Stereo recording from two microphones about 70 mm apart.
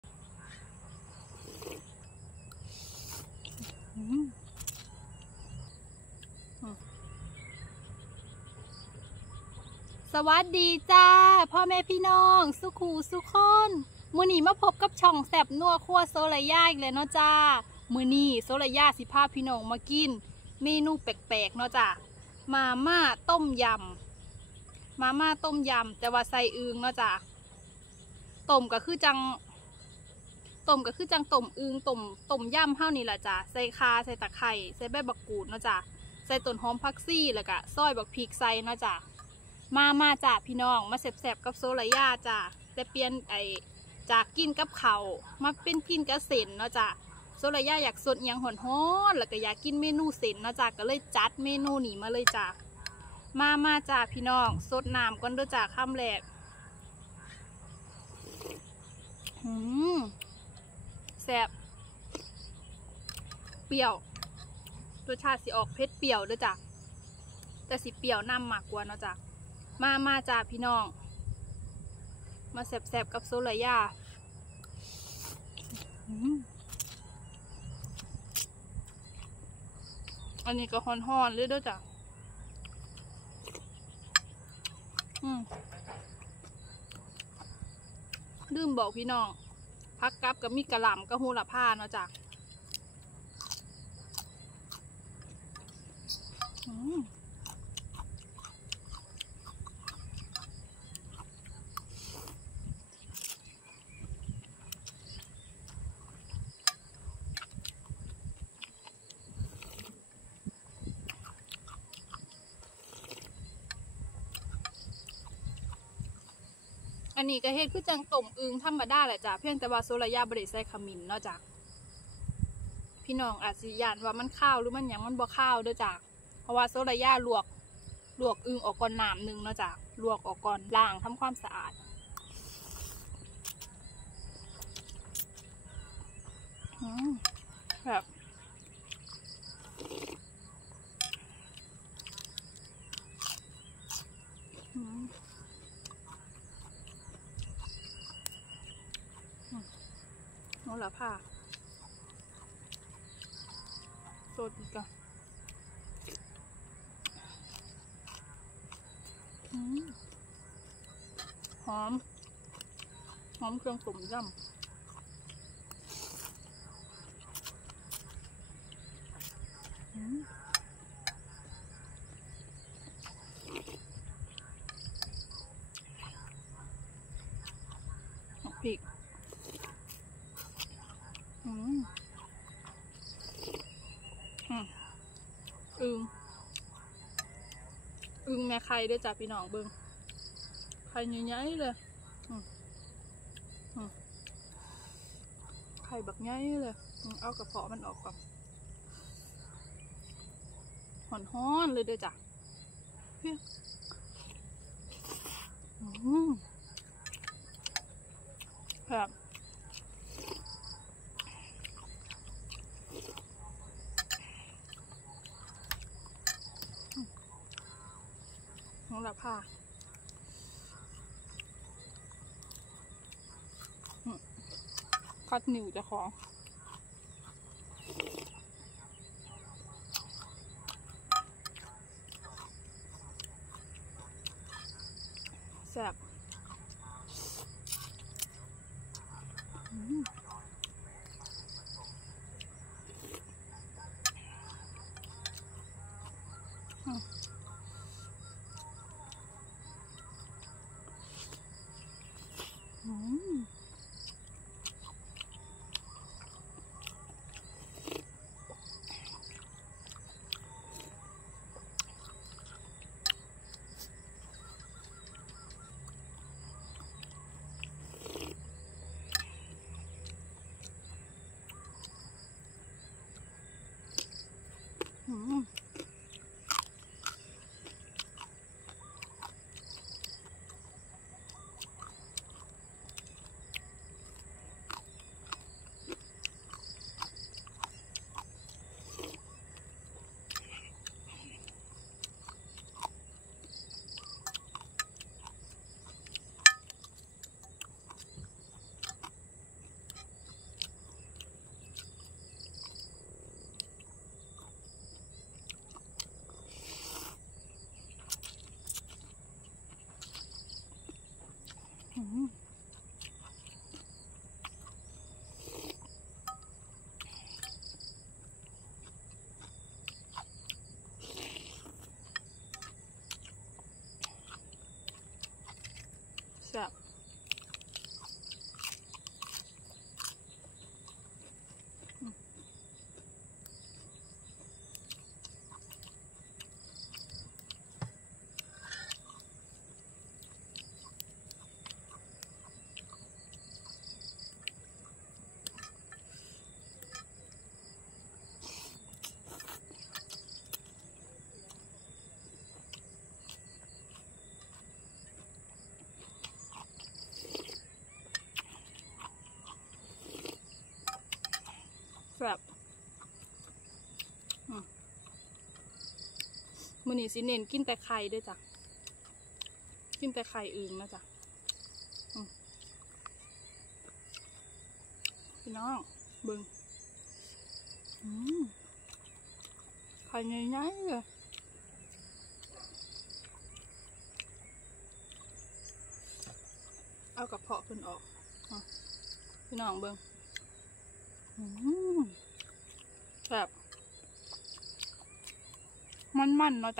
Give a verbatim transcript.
Mm.สวัสดีจ้าพ่อแม่พี่น้องสุขูสุขคนมื้อนี้มาพบกับช่องแซ่บนัวครัวโซลาย่าอีกแล้วเนาะจ้ามื้อนี้โซลาย่าสิพาพี่น้องมากินเมนูแปลกๆเนาะจ้ามาม่าต้มยำมาม่าต้มยำแต่ว่าใส่อึ่งเนาะจ้าต้มก็คือจังต้มก็คือจังต้มอึ่งต้มต้มยำเท่านี้แหละจ้าใส่ข่าใส่ตะไคร้ใส่ใบบักกูดเนาะจ้าใส่ต้นหอมผักซี่แล้วก็ซอยบักพริกใส่เนาะจ้ามามาจ้าพี่น้องมาแซ่บๆกับโซลาย่าจ้าแต่เปลี่ยนไอจากกินกับเขามาเป็นกินกับเส้นเนาะจ้าโซลาย่าอยากสดยังหอนฮ้อนแล้วก็อยากกินเมนูเส้นเนาะจ้าก็เลยจัดเมนูนี้มาเลยจ้ามามาจ้าพี่น้องสดน้ำก่อนเด้อจ้าคำแรกหืมแซ่บเปรี้ยวรสชาติสิออกเผ็ดเปรี้ยวเด้อจ้าแต่สิเปรี้ยวน้ำมากกว่าเนาะจ้ามามาจ้าพี่น้องมาแซ่บๆกับโซลาย่าอันนี้ก็ฮ้อนๆเลยเด้อจ้ะลืมบอกพี่น้องพักกับกับมีกระหล่ำกับโหระพาเนาะจ้ะอันนี้ก็เฮ็ดคือจังต้มอึ่งธรรมดาแหละจ้ะเพียงแต่ว่าโซลาย่าบ่ได้ใส่ขมิ้นเนาะจ้ะพี่น้องอาจสิย่านว่ามันข้าวหรือมันหยังมันบ่ข้าวเด้อจ้ะเพราะว่าโซลาย่าลวกลวกอึ่งออกก่อนน้ำหนึ่งเนาะจ้ะลวกออกก่อนล้างทำความสะอาดอืมแบบอืมโหระพาสดอีกอ่ะหอมหอมเครื่องต้มยำพริกอืมอืมอึ่งอึ่งแม่ไข่ด้วยจ้ะพี่น้องเบิ้งไข่ใหญ่ๆเลยอืมอืมไข่บักใหญ่เลยเอากระเพาะมันออกก่อนห่อนๆเลยด้วยจ้ะ อืมครับของเราค่ะกัดนิ้วจะของแซ่บอืมแซ่บแซ่บมื้อนี้สิเน้นกินแต่ไข่ด้วยจ้ะกินแต่ไข่อึ่งนะจ๊ะพี่น้องเบิ่งไข่ใหญ่ๆเลยเอากระเพาะขึ้นออกพี่น้องเบิ่งแบบมันๆเนาะ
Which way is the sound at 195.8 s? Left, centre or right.
Left.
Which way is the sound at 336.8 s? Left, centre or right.
Centre.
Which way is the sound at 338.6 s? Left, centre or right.
Centre.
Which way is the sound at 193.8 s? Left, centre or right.
Left.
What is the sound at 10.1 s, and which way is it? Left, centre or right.
Speech, left.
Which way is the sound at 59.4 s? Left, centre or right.
Left.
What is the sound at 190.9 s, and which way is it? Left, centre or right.
A woman's voice, left.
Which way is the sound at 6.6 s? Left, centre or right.
Left.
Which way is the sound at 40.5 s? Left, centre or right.
Left.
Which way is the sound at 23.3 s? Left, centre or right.
Left.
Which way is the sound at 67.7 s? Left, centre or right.
Left.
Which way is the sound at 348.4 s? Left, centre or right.
Centre.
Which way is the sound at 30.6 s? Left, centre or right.
Left.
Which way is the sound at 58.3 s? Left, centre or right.
Left.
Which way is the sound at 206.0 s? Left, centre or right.
Left.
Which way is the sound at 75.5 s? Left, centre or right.
Centre.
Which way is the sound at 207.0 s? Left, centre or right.
Centre.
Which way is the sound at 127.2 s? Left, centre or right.
Left.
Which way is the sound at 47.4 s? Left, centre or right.
Left.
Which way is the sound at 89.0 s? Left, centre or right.
Left.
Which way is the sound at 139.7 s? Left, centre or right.
Centre.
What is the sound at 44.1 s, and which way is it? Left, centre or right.
Speech, left.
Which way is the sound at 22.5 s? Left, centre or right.
Left.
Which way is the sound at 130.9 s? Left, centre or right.
Left.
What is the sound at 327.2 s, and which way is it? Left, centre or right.
Chewing, centre.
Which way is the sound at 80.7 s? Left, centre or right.
Left.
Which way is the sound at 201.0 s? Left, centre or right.
Left.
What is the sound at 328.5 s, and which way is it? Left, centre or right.
Biting, left.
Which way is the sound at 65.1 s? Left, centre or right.
Left.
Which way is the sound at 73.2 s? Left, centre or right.
Centre.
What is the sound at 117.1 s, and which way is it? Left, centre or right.
A woman's voice, left.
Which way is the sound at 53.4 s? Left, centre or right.
Left.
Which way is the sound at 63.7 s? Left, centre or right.
Left.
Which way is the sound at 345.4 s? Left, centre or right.
Centre.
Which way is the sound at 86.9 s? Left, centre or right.
Left.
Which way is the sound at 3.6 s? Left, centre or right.
Centre.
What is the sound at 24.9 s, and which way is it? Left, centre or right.
Speech, left.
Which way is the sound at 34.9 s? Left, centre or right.
Left.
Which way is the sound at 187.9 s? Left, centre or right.
Left.